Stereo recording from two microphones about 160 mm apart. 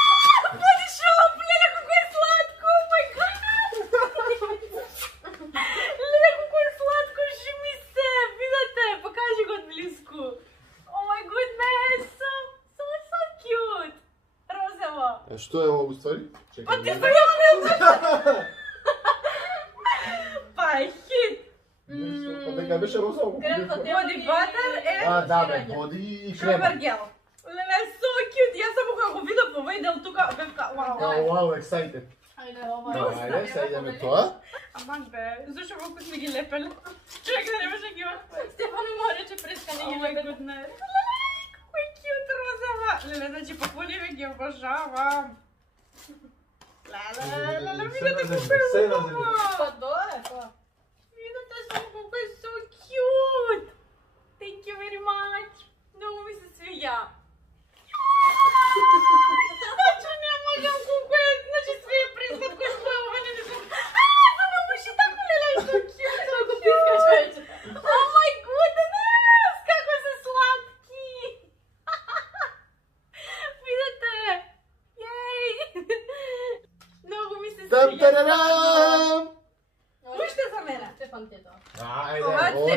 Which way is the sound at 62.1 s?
5° right (ahead or behind).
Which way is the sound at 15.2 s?
40° right (ahead or behind).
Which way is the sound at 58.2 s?
5° right (ahead or behind).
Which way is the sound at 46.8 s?
Centre (ahead or behind).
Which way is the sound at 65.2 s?
5° right (ahead or behind).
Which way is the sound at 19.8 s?
Centre (ahead or behind).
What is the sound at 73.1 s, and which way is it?
Whimper, 5° right (ahead or behind).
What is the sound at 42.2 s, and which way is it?
Speech, 5° right (ahead or behind).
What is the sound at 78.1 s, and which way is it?
Female singing, 30° right (ahead or behind).